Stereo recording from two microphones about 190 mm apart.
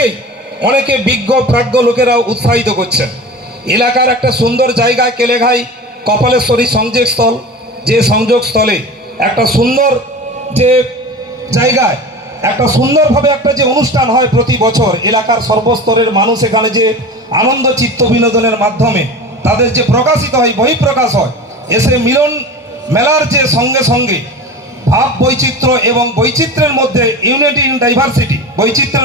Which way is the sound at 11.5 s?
15° right (ahead or behind).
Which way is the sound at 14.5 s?
20° right (ahead or behind).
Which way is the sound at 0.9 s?
65° right (ahead or behind).